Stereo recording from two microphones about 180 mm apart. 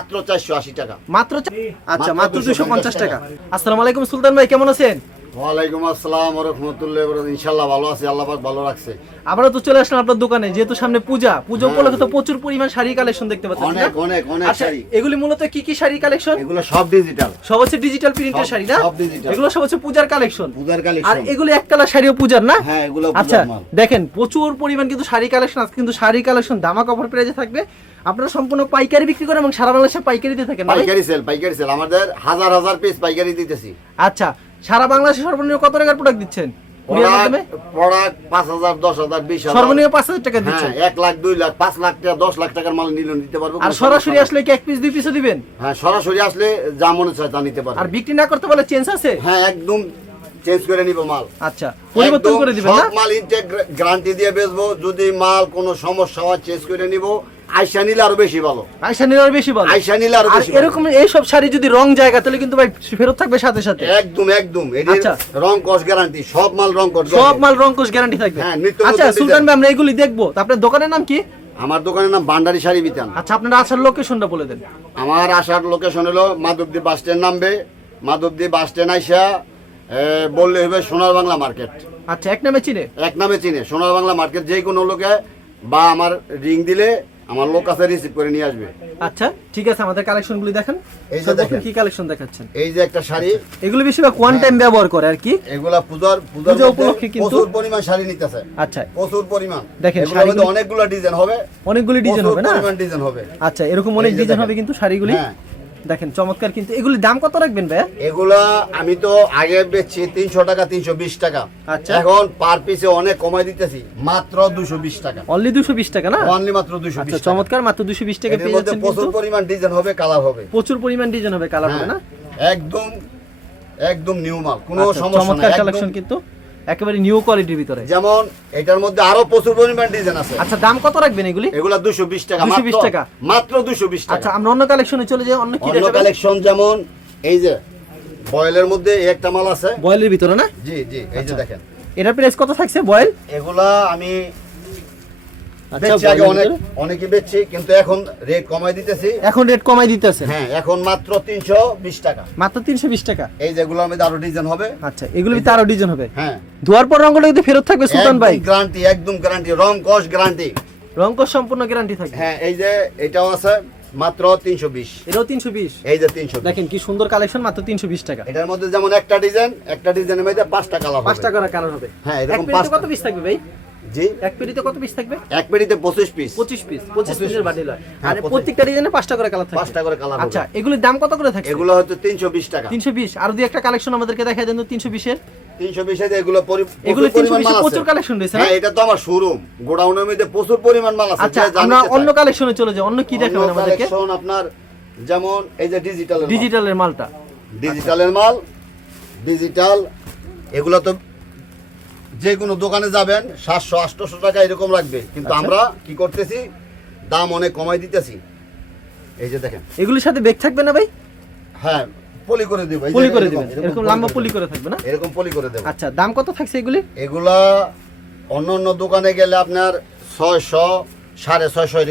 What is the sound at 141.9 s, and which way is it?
A man's voice, 10° right (ahead or behind).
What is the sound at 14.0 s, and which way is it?
Speech, 20° left (ahead or behind).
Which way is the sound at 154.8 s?
15° right (ahead or behind).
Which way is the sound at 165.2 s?
15° right (ahead or behind).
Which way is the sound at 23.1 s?
10° right (ahead or behind).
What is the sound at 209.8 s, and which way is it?
Speech, 10° right (ahead or behind).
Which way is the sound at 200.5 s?
Centre (ahead or behind).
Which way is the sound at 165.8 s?
Centre (ahead or behind).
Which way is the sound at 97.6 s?
25° left (ahead or behind).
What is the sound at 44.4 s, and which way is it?
Speech, 5° right (ahead or behind).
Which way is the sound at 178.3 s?
15° right (ahead or behind).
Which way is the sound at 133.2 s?
5° right (ahead or behind).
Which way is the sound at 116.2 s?
5° left (ahead or behind).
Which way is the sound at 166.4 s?
25° right (ahead or behind).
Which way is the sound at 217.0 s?
5° left (ahead or behind).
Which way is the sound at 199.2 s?
25° left (ahead or behind).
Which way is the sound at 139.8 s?
30° right (ahead or behind).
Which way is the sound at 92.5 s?
10° left (ahead or behind).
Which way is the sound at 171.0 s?
15° right (ahead or behind).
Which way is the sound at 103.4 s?
20° right (ahead or behind).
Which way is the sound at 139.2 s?
15° left (ahead or behind).